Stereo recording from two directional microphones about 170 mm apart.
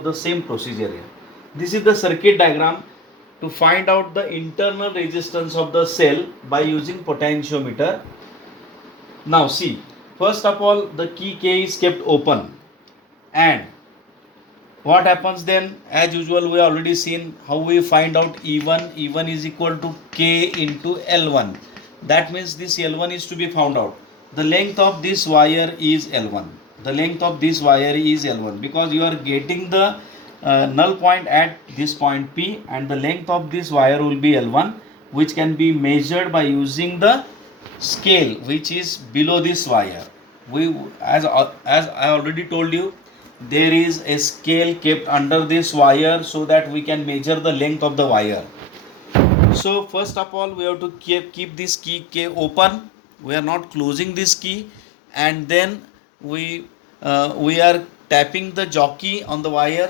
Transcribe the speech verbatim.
the same procedure here. This is the circuit diagram to find out the internal resistance of the cell by using potentiometer. Now see, first of all the key K is kept open, and what happens then? As usual, we already seen how we find out E one. E one is equal to K into L one. That means this L one is to be found out. The length of this wire is L one. The length of this wire is L one, because you are getting the uh, null point at this point P, and the length of this wire will be L one, which can be measured by using the scale which is below this wire. We, as, as I already told you, there is a scale kept under this wire so that we can measure the length of the wire. So first of all we have to keep, keep this key K open. We are not closing this key, and then we uh, we are tapping the jockey on the wire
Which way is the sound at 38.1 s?
60° left (ahead or behind).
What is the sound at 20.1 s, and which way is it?
A man's voice, 70° left (ahead or behind).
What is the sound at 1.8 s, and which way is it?
Speech, 45° left (ahead or behind).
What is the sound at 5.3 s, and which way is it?
A man's voice, 35° left (ahead or behind).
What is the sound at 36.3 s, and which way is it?
Speech, 50° left (ahead or behind).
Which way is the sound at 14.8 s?
50° left (ahead or behind).